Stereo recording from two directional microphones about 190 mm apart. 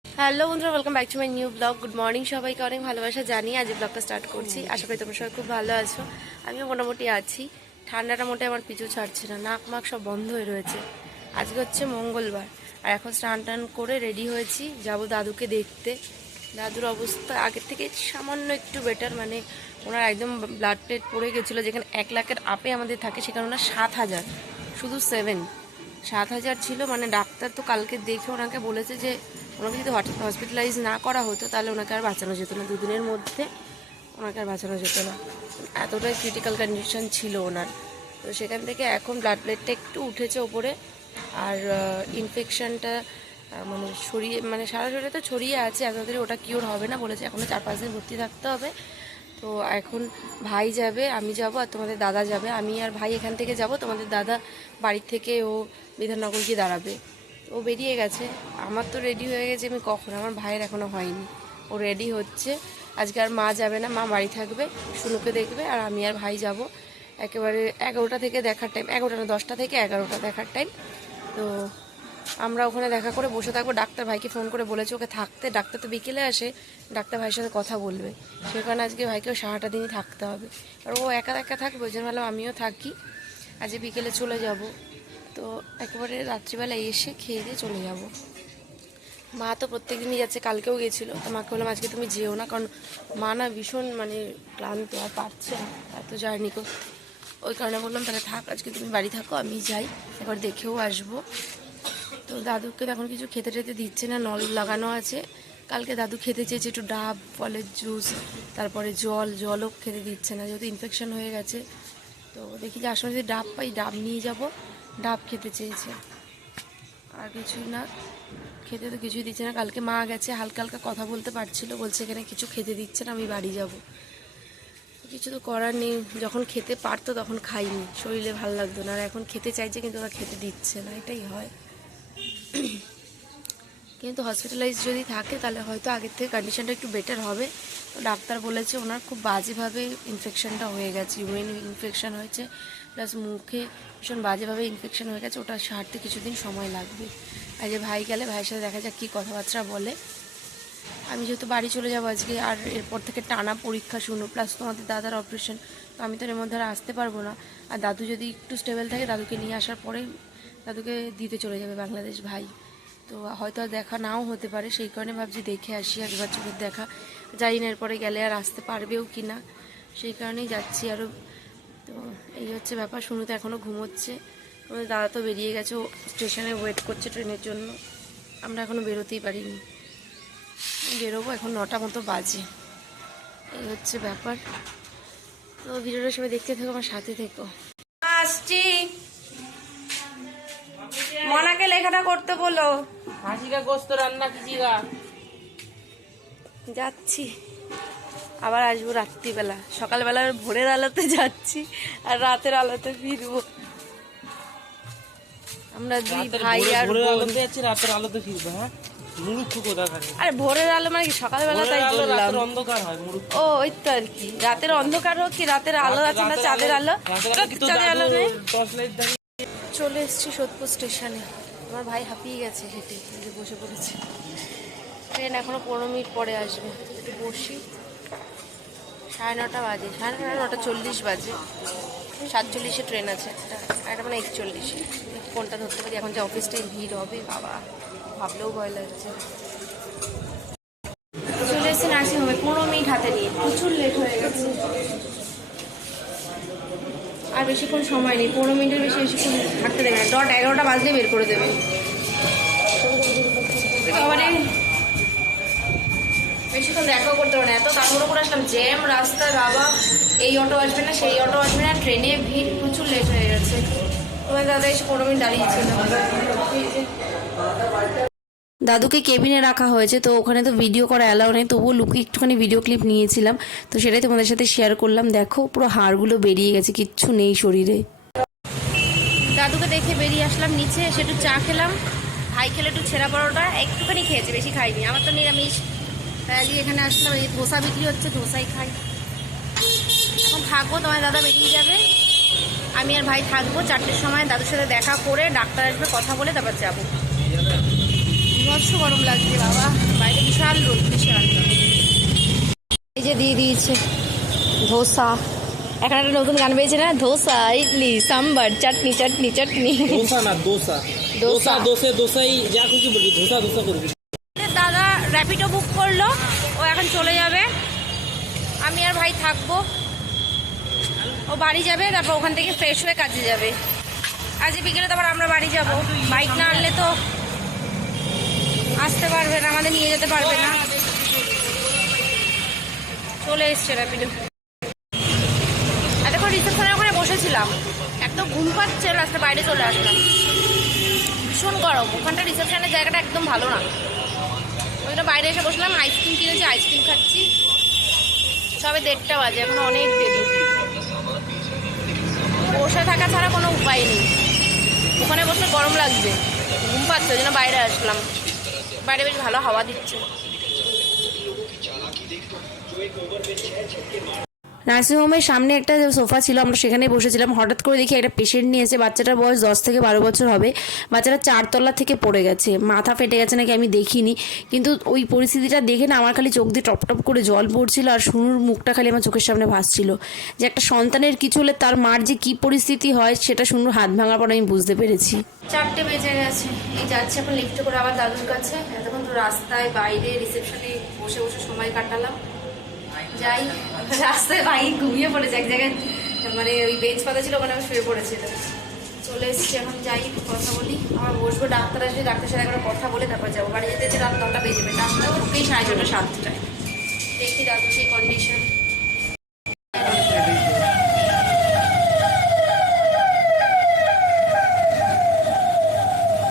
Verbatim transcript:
Hello বন্ধুরা, welcome back to my new blog. Good morning সবাইকে, অনেক ভালোবাসা জানিয়ে আজ ব্লগটা স্টার্ট করছি। আশা করি তোমরা সবাই খুব ভালো আছো, আমিও মোটামুটি আছি। ঠান্ডাটা মোটে আমার পিছু ছাড়ছে না, নাক মাক সব বন্ধ হয়ে রয়েছে। আজকে হচ্ছে মঙ্গলবার, আর এখন স্নান টান করে রেডি হয়েছি, যাব দাদুকে দেখতে। দাদুর অবস্থা আগের থেকে সামান্য একটু বেটার, মানে ওনার একদম ব্লাড প্লেট পড়ে গেছিলো। যেখানে এক লাখের আপে আমাদের থাকে, সেখানে ওনার সাত হাজার শুধু সেভেন সাত হাজার ছিল। মানে ডাক্তার তো কালকে দেখে ওনাকে বলেছে যে ওনাকে যদি হসপিটালাইজ না করা হতো তাহলে ওনাকে আর বাঁচানো যেত না, দুদিনের মধ্যে ওনাকে আর বাঁচানো যেত না, এতটাই ক্রিটিক্যাল কন্ডিশন ছিল ওনার। তো সেখান থেকে এখন ব্লাড প্লেটটা একটু উঠেছে ওপরে, আর ইনফেকশানটা মানে ছড়িয়ে মানে সারা শরীরে তো ছড়িয়ে আছে, এত তাড়াতাড়ি ওটা কিওর হবে না বলেছে, এখনও চার পাঁচ দিন ভর্তি থাকতে হবে। তো এখন ভাই যাবে, আমি যাব, আর তোমাদের দাদা যাবে। আমি আর ভাই এখান থেকে যাব, তোমাদের দাদা বাড়ির থেকে ও বিধাননগর গিয়ে দাঁড়াবে। ও বেরিয়ে গেছে, আমার তো রেডি হয়ে গেছে আমি কখন, আমার ভাইয়ের এখনও হয়নি, ও রেডি হচ্ছে। আজকে আর মা যাবে না, মা বাড়ি থাকবে, শুনুকে দেখবে, আর আমি আর ভাই যাব। একেবারে এগারোটা থেকে দেখার টাইম, এগারোটা না দশটা থেকে এগারোটা দেখার টাইম। তো আমরা ওখানে দেখা করে বসে থাকবো। ডাক্তার ভাইকে ফোন করে বলেছে ওকে থাকতে, ডাক্তার তো বিকেলে আসে, ডাক্তার ভাইয়ের সাথে কথা বলবে, সেই কারণে আজকে ভাইকেও সারাটা দিনই থাকতে হবে। আর ও একা একা থাকবে, ওই জন্য ভাবলাম আমিও থাকি, আজকে বিকেলে চলে যাব। তো একেবারে রাত্রিবেলা এসে খেয়ে দিয়ে চলে যাব। মা তো প্রত্যেক দিনই যাচ্ছে, কালকেও গেছিলো। তো মাকে বললাম আজকে তুমি যেও না, কারণ মা না ভীষণ মানে ক্লান্ত, আর পারছে না এত জার্নি করতে। ওই কারণে বললাম তাহলে থাক, আজকে তুমি বাড়ি থাকো, আমি যাই, একবার দেখেও আসবো। তো দাদুকে এখন কিছু খেতে টেতে দিচ্ছে না, নল লাগানো আছে। কালকে দাদু খেতে চেয়েছে একটু ডাব, ফলের জুস, তারপরে জল, জলও খেতে দিচ্ছে না, যেহেতু ইনফেকশন হয়ে গেছে। তো দেখি যে আসলে যদি ডাব পাই ডাব নিয়ে যাব, ডাব খেতে চেয়েছে, আর কিছুই না, খেতে তো কিছুই দিচ্ছে না। কালকে মা গেছে, হালকা হালকা কথা বলতে পারছিল, বলছে এখানে কিছু খেতে দিচ্ছে না, আমি বাড়ি যাব। কিছু তো করার নেই, যখন খেতে পারতো তখন খাইনি, শরীরে ভালো লাগতো না, আর এখন খেতে চাইছে কিন্তু ওরা খেতে দিচ্ছে না, এটাই হয়। কিন্তু হসপিটালাইজ যদি থাকে তাহলে হয়তো আগের থেকে কন্ডিশনটা একটু বেটার হবে। তো ডাক্তার বলেছে ওনার খুব বাজেভাবে ইনফেকশানটা হয়ে গেছে, ইউরিন ইনফেকশান হয়েছে, প্লাস মুখে ভীষণ বাজেভাবে ইনফেকশান হয়ে গেছে, ওটা সারতে কিছুদিন সময় লাগবে। আর যে ভাই গেলে ভাইয়ের সাথে দেখা যাক কী কথাবার্তা বলে। আমি যেহেতু বাড়ি চলে যাবো আজকে, আর এরপর থেকে টানা পরীক্ষা শুনো, প্লাস তোমাদের দাদার অপারেশন, তো আমি তো এর মধ্যে আর আসতে পারবো না। আর দাদু যদি একটু স্টেবল থাকে, দাদুকে নিয়ে আসার পরে দাদুকে দিতে চলে যাবে বাংলাদেশ ভাই, তো হয়তো আর দেখা নাও হতে পারে, সেই কারণে ভাবছি দেখে আসি একবার চোখের দেখা। জানি না এরপরে গেলে আর আসতে পারবেও কি না, সেই কারণেই যাচ্ছি আরও। তো এই হচ্ছে ব্যাপার। শুনু তো এখনও ঘুমোচ্ছে, আমাদের দাদা তো বেরিয়ে গেছে, ও স্টেশনে ওয়েট করছে ট্রেনের জন্য। আমরা এখনও বেরোতেই পারিনি, বেরোবো এখন নটা মতো বাজে, এই হচ্ছে ব্যাপার। তো ভিডিওটা সবাই দেখতে থেকো, আমার সাথে থেকো। আসছি, মনাকে লেখাটা করতে বলো। হাসিকা গোস্ত রান্না কিজিগা, যাচ্ছি, আবার আসবো রাত্রিবেলা। সকালবেলা ভোরের আলোতে যাচ্ছি, আর রাতের আলোতে ফিরবো। আমরা দুই ভাই আর বোন যাচ্ছি, রাতের আলোতে ফিরবো। হ্যাঁ মুরুক্ষ কোথাকার, আরে ভোরের আলো মানে কি সকালবেলা, তাই বললাম। রাতের অন্ধকার হয় মুরুক্ষ, ও ওই তো আর কি, রাতের অন্ধকার হোক কি রাতের আলো আছে না, চাঁদের আলো, চাঁদের আলো নেই। চলে এসেছি সোদপুর স্টেশনে, আমার ভাই হাঁপিয়ে গেছে হেঁটে, বসে পড়েছে। ট্রেন এখনো পনেরো মিনিট পরে আসবে, একটু বসি, সাড়ে নটা বাজে, সাড়ে নটা নটা চল্লিশ বাজে, সাতচল্লিশে ট্রেন আছে, একটা মানে একচল্লিশে। কোনটা ধরতে পারি এখন? যে অফিসটাই ভিড় হবে বাবা, ভাবলেও ভয় লাগছে। চলে এসেছে নার্সিংহোমে, পনেরো মিনিট হাতে নিয়ে, প্রচুর লেট হয়ে গেছে। আর বেশিক্ষণ সময় নেই, পনেরো মিনিটের বেশি বেশিক্ষণ থাকতে দেবে না, ডট এগারোটা বাজলে বের করে দেবে। মানে বেশিক্ষণ দেখাও করতে পারে না, এত কাপড় করে আসলাম, জ্যাম রাস্তায় বাবা, এই অটো আসবে না সেই অটো আসবে না, ট্রেনে ভিড়, প্রচুর লেট হয়ে গেছে। তোমার দাদা এসে পনেরো মিনিট দাঁড়িয়েছিল। দাদুকে কেবিনে রাখা হয়েছে, তো ওখানে তো ভিডিও করা অ্যালাউ নেই, তবুও লুকে একটুখানি ভিডিও ক্লিপ নিয়েছিলাম, তো সেটাই তোমাদের সাথে শেয়ার করলাম। দেখো পুরো হাড়গুলো বেরিয়ে গেছে, কিচ্ছু নেই শরীরে। দাদুকে দেখে বেরিয়ে আসলাম নিচে, এসে একটু চা খেলাম, ভাই খেলে একটু ছেঁড়া পরোটা একটুখানি খেয়েছে, বেশি খাইনি, আমার তো নিরামিষ। তাই এখানে আসলাম, এই ধোসা বিক্রি হচ্ছে, ধোসাই খাই। এখন থাকবো, তোমার দাদা বেরিয়ে যাবে, আমি আর ভাই থাকবো। চারটের সময় দাদুর সাথে দেখা করে ডাক্তার আসবে, কথা বলে তারপর যাবো। বিভৎস গরম লাগছে বাবা, বাইরে বিশাল রোদ, বিশাল। এই যে দিয়ে দিয়েছে ধোসা, এখন একটা নতুন গান পেয়েছে না, ধোসা ইডলি সাম্বার চাটনি চাটনি চাটনি। ধোসা না দোসা, দোসা দোসা দোসাই যা খুশি বলবি, ধোসা ধোসা করবি। দাদা র্যাপিডো বুক করলো, ও এখন চলে যাবে, আমি আর ভাই থাকবো। ও বাড়ি যাবে, তারপর ওখান থেকে ফ্রেশ হয়ে কাজে যাবে। আজ বিকেলে তারপর আমরা বাড়ি যাব, বাইক না আনলে তো আসতে পারবে না, আমাদের নিয়ে যেতে পারবে না। চলে এসছে র্যাপিডো। এতক্ষণ রিসেপশনের ওখানে বসেছিলাম, একদম ঘুম পাচ্ছে, রাস্তা বাইরে চলে আসলাম, ভীষণ গরম। ওখানটা রিসেপশনের জায়গাটা একদম ভালো না, ওইটা বাইরে এসে বসলাম, আইসক্রিম কিনেছি, আইসক্রিম খাচ্ছি। সবে দেড়টা বাজে, এখন অনেক দেরি, বসে থাকা ছাড়া কোনো উপায় নেই। ওখানে বসলে গরম লাগছে, ঘুম পাচ্ছে, ওই জন্য বাইরে আসলাম। বাইরে বেশ ভালো হাওয়া দিচ্ছে। নার্সিংহোমের সামনে একটা সোফা ছিল, আমরা সেখানে বসেছিলাম। হঠাৎ করে দেখি একটা পেশেন্ট নিয়ে এসে, বাচ্চাটার বয়স দশ থেকে বারো বছর হবে। বাচ্চাটা চারতলা থেকে পড়ে গেছে, মাথা ফেটে গেছে নাকি আমি দেখিনি, কিন্তু ওই পরিস্থিতিটা দেখে না আমার খালি চোখ দিয়ে টপ টপ করে জল পড়ছিল, আর শুনুর মুখটা খালি আমার চোখের সামনে ভাসছিল। যে একটা সন্তানের কিছু হলে তার মার যে কী পরিস্থিতি হয়, সেটা শুনুর হাত ভাঙার পর আমি বুঝতে পেরেছি। চারটে বেজে গেছে, এই যাচ্ছে এখন লিফটে করে আবার দাদুর কাছে। এতক্ষণ তো রাস্তায় বাইরে রিসেপশনে বসে বসে সময় কাটালাম। যাই, রাস্তায় ভাই ঘুমিয়ে পড়েছে এক জায়গায়, মানে ওই বেঞ্চ পাতা ছিল, ওখানে আমি শুয়ে পড়েছিল। চলে এসেছি, এখন যাই কথা বলি। আমার বসবো, ডাক্তার আসবে, ডাক্তার সাথে একবার কথা বলে তারপর যাবো। বাড়ি যেতে যেতে রাত নটা বেজে যাবে, ডাক্তার ওকেই সাড়ে ছটা সাতটায়। দেখি দাদু সেই কন্ডিশন।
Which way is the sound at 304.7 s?
15° left (ahead or behind).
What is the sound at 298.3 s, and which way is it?
Speech, centre (ahead or behind).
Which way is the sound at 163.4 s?
Centre (ahead or behind).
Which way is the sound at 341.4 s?
Centre (ahead or behind).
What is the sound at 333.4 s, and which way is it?
Speech, 5° left (ahead or behind).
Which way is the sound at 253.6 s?
Centre (ahead or behind).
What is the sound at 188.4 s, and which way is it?
Speech, centre (ahead or behind).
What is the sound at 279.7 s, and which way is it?
Speech, centre (ahead or behind).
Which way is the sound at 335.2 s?
Centre (ahead or behind).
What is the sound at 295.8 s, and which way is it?
Speech, 15° right (ahead or behind).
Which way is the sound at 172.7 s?
5° left (ahead or behind).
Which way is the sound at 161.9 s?
5° left (ahead or behind).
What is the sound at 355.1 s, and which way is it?
Speech, centre (ahead or behind).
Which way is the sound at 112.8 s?
Centre (ahead or behind).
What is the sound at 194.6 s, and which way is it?
A woman's voice, 35° right (ahead or behind).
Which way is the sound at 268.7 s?
60° left (ahead or behind).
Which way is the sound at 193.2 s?
Centre (ahead or behind).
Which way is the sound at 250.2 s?
15° left (ahead or behind).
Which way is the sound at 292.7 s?
5° left (ahead or behind).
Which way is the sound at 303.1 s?
15° left (ahead or behind).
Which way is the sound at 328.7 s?
Centre (ahead or behind).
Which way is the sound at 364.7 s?
60° left (ahead or behind).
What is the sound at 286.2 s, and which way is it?
Speech, 15° left (ahead or behind).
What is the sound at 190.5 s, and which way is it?
Music, centre (ahead or behind).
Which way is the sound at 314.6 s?
5° left (ahead or behind).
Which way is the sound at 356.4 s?
15° left (ahead or behind).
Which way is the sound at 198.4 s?
10° left (ahead or behind).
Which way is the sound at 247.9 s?
15° left (ahead or behind).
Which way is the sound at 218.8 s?
60° left (ahead or behind).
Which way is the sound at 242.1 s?
Centre (ahead or behind).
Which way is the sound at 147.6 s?
Centre (ahead or behind).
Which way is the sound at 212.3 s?
25° left (ahead or behind).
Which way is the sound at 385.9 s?
Centre (ahead or behind).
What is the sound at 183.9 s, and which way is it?
Speech, centre (ahead or behind).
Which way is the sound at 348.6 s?
Centre (ahead or behind).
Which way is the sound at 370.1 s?
55° left (ahead or behind).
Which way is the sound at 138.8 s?
Centre (ahead or behind).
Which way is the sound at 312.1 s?
35° right (ahead or behind).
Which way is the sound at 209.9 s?
Centre (ahead or behind).